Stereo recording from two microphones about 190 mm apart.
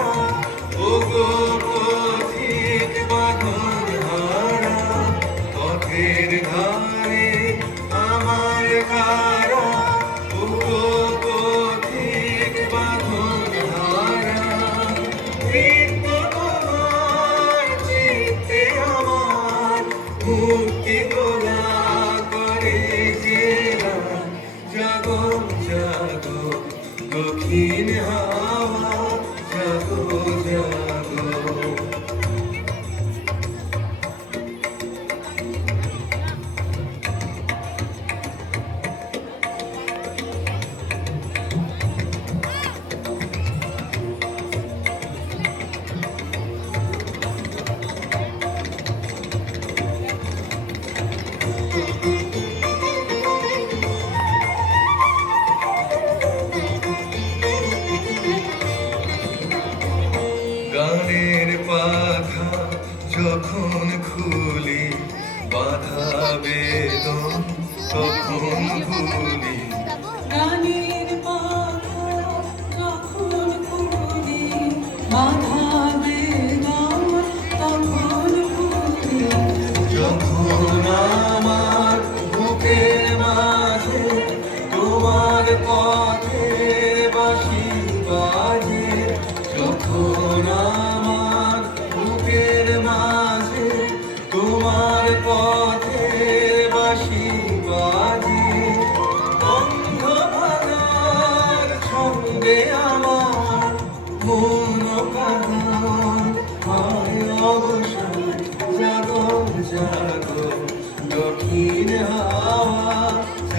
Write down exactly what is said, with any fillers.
মুক্তি তোলা করে জেলা জাগো জাগো দক্ষিণ হাওয়া জাগো জাগো গানের পাখা যখন খুলি বাধা বেদন তখন ভুলি গানের পাখা যখন খুলি বাধা বেদন তখন ভুলি যখন আমার বুকের মাঝে তোমার পথে বাঁশি বাজে যখন আমার বুকের মাঝে তোমার পথে বাঁশি বাজে বন্ধ ভাঙার ছন্দে আমার মন কাঁদন হয় অবসর জাগো জাগো দক্ষিণ হাওয়া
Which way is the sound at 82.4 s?
25° left (ahead or behind).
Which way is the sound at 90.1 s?
25° left (ahead or behind).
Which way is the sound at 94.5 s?
25° left (ahead or behind).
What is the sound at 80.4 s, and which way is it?
Music, 25° left (ahead or behind).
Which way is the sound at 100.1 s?
25° left (ahead or behind).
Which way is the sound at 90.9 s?
25° left (ahead or behind).